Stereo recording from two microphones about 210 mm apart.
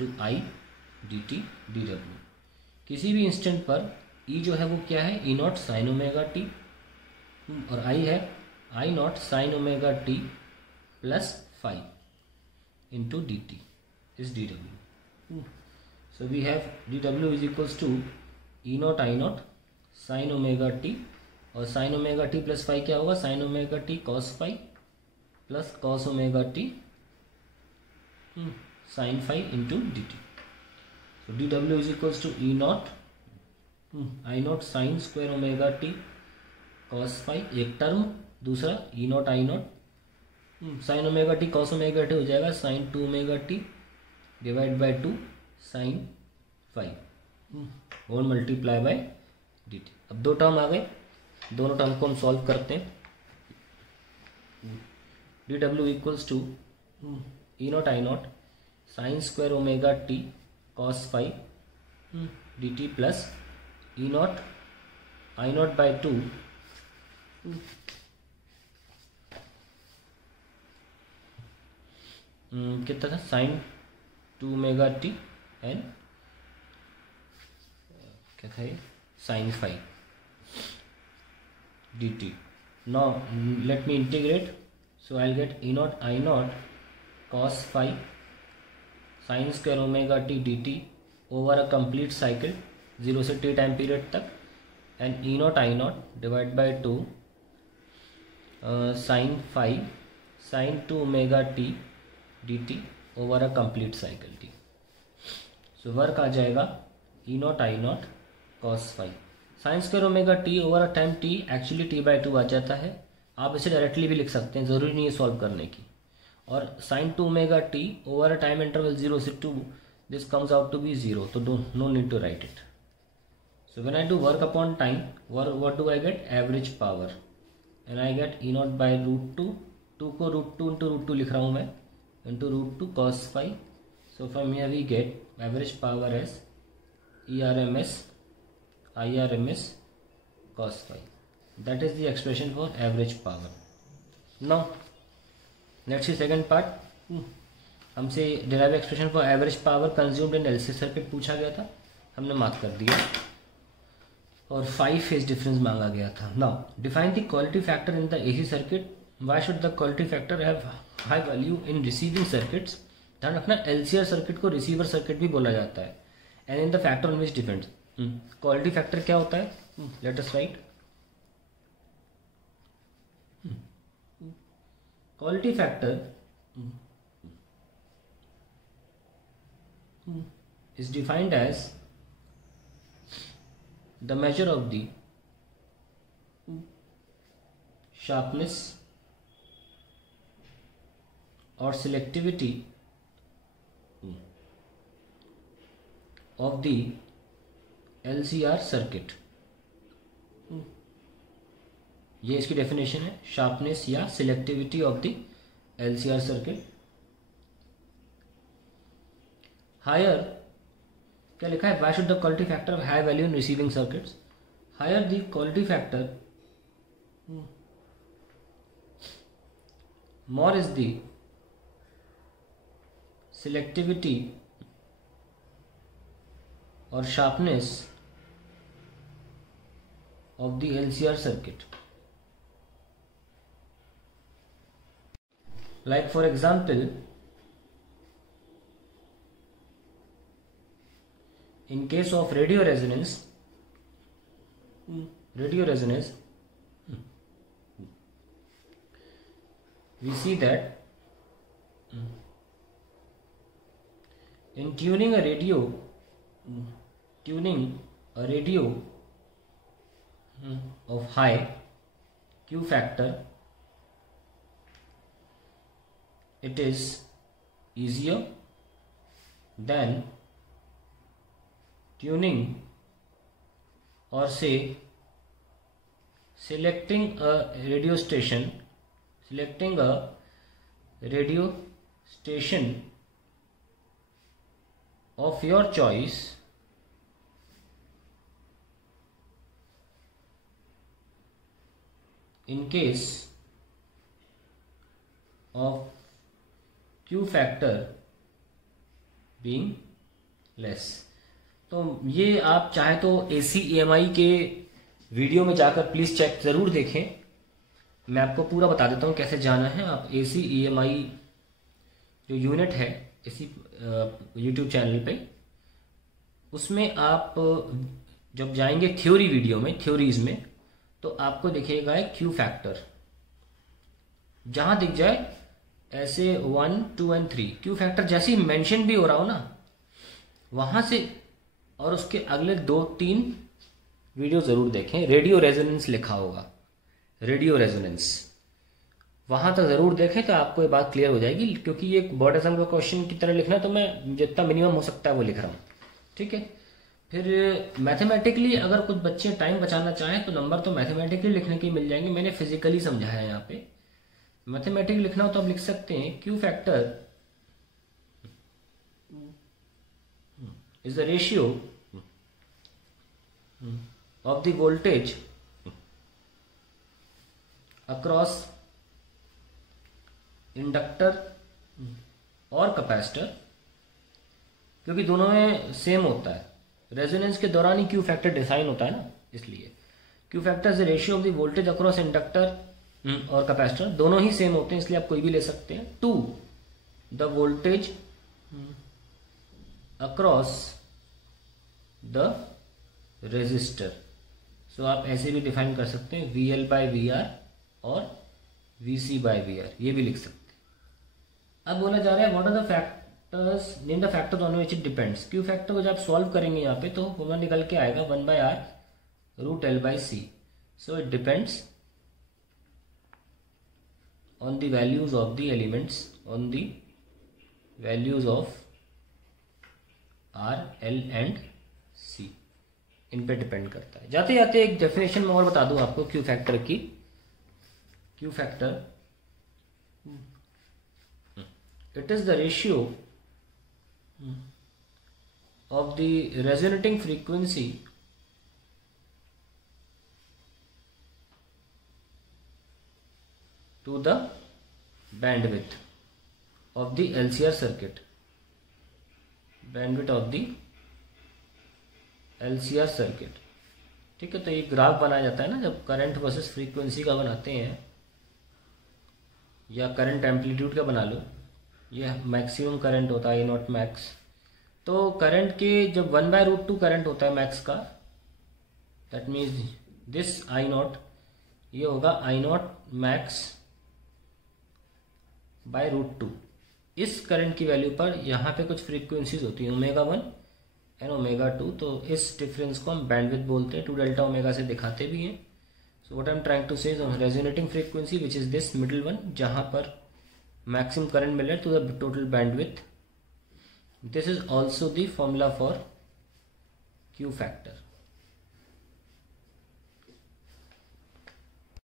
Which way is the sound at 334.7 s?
20° right (ahead or behind).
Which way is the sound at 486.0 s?
60° right (ahead or behind).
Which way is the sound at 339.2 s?
45° right (ahead or behind).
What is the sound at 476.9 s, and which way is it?
Speech, 55° right (ahead or behind).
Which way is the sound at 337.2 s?
50° right (ahead or behind).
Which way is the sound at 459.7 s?
60° right (ahead or behind).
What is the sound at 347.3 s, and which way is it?
Speech, 55° right (ahead or behind).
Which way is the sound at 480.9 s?
60° right (ahead or behind).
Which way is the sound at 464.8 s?
55° right (ahead or behind).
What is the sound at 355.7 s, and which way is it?
Speech, 65° right (ahead or behind).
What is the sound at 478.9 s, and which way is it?
Speech, 60° right (ahead or behind).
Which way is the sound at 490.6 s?
60° right (ahead or behind).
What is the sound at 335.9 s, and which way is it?
Speech, 50° right (ahead or behind).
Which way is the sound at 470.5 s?
65° right (ahead or behind).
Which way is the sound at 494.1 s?
55° right (ahead or behind).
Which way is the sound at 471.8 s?
60° right (ahead or behind).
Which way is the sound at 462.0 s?
65° right (ahead or behind).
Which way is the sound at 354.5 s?
60° right (ahead or behind).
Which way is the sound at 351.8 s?
65° right (ahead or behind).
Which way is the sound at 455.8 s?
60° right (ahead or behind).